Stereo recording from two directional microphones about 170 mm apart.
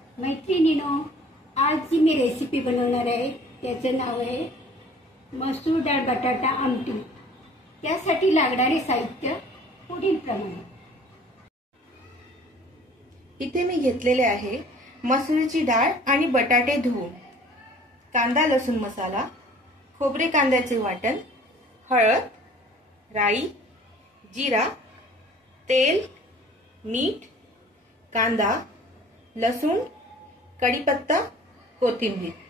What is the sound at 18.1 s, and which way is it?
A woman's voice, 45° right (ahead or behind).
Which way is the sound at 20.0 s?
45° right (ahead or behind).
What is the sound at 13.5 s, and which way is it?
A woman's voice, 50° right (ahead or behind).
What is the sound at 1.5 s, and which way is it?
A woman's voice, 40° left (ahead or behind).